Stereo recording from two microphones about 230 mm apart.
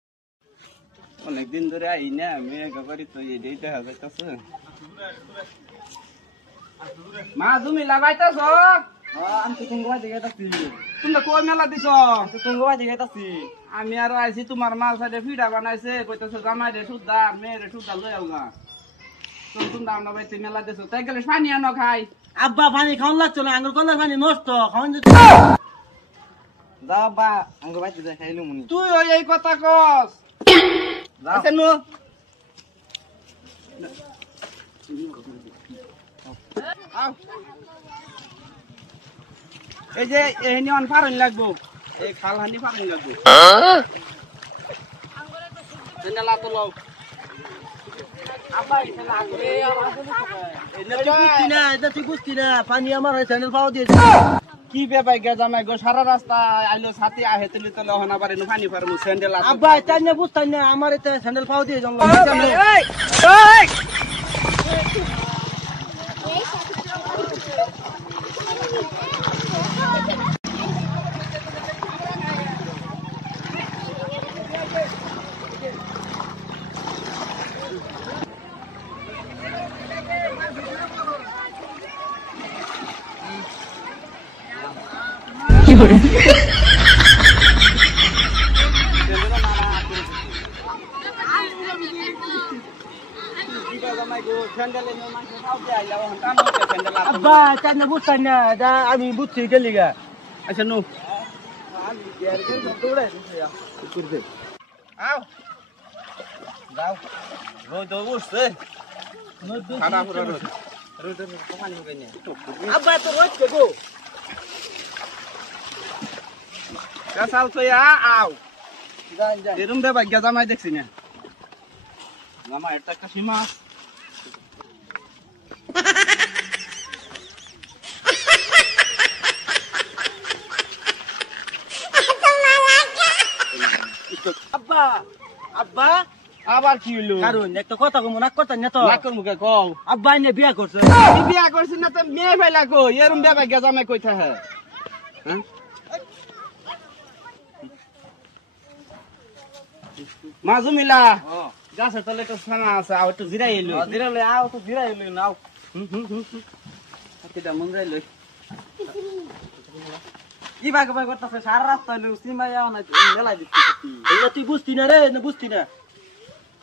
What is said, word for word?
অনেকদিন ধরে আই না মেয়ে গাবারি তো এটাই দেখা যাইতেছে মা তুমি লাগাইতেছ আমি তো তোমার দিকে যাচ্ছি তুমি কই মেলা দিছ তোমার দিকে যাচ্ছি আমি আর আইছি তোমার মা সাথে ফিডা বানাইছে কইতেছে জামাই রে সুদা মেয়ে রে সুদা লই আউগা তুমি তুমি দাম না বাইতে মেলা দিছ তাই গেলে পানি আনো খাই আব্বা পানি খাওয়া লাগতো না আঙ্গুর কলার পানি নষ্ট খাওন যা আব্বা আঙ্গুর বাইতে যা খাইলু মুনি তুই ওই এই কথা কস আচ্ছা নো এই যে এনি অন ফারন লাগবো এই খাল হানি ফারন লাগবো এনে লাতো লও আব্বা এটা লাগবে এনে তো বুঝতি না এটা তুই বুঝতি না পানি আমার এই চ্যানেল পাও দিয়েছে কি বেবাই গে জামাই গো সারা রাস্তা আইলো সাথে আহে তুলি তো লহনা পারে নো পানি ফারমু স্যান্ডেল আব্বা এটা না বুঝতাই না আমার এটা স্যান্ডেল পাও দিয়ে জঙ্গল এই এই আমি বুঝছি গেলি গা আচ্ছা নো আব্বা তো হচ্ছে গো কাসাল থইয়া আও যান যান এরম দে ভাগ্য জামাই দেখছি না জামাই এটা একটা সীমা আব্বা আব্বা আবার কি হলো কারণ একটা কথা কম না কথা না তো না করব কে কও আব্বা নে বিয়া করছে কি বিয়া করছিস না তো মেয়ে ভাইলা কই এরম দে ভাগ্য জামাই কই থাকে হ্যাঁ মাজুমিলা গাছের তলে তো ছানা আছে আও একটু জিরাই এলো জিরালে আও তো জিরাই এলো নাও হুম হুম হুম কিটা মন যাইলো কি ভাগ ভাগ করতেছে সারা রাস্তা লু সিমাইয়া না মেলা দিচ্ছি তুই বুঝতি না রে না বুঝতি না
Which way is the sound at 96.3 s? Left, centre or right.
Centre.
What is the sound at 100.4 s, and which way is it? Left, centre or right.
Speech, centre.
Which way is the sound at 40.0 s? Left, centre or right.
Centre.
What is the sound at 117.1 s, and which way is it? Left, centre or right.
A man's voice, centre.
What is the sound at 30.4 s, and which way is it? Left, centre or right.
Speech, centre.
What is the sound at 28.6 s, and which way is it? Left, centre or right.
Speech, centre.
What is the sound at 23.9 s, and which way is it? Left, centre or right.
Speech, centre.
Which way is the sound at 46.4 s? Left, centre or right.
Centre.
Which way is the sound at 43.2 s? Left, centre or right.
Centre.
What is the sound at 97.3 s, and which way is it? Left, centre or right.
A man's voice, centre.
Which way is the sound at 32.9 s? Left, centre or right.
Right.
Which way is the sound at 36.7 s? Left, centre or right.
Centre.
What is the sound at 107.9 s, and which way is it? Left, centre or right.
A man's voice, centre.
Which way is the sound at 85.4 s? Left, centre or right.
Centre.